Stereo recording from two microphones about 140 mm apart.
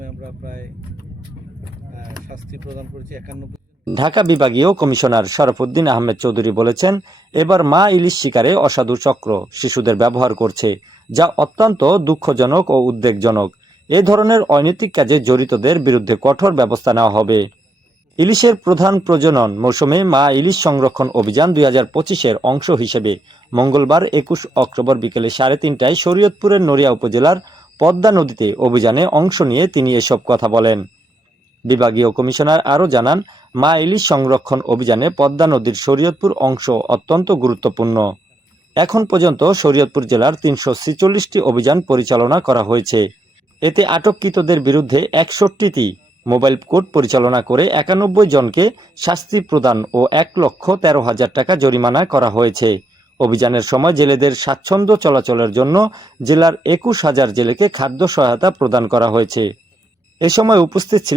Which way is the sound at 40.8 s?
25° right (ahead or behind).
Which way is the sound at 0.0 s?
80° right.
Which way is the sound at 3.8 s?
30° right (ahead or behind).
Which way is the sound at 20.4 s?
25° right (ahead or behind).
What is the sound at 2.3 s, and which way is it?
Speech, 75° right (ahead or behind).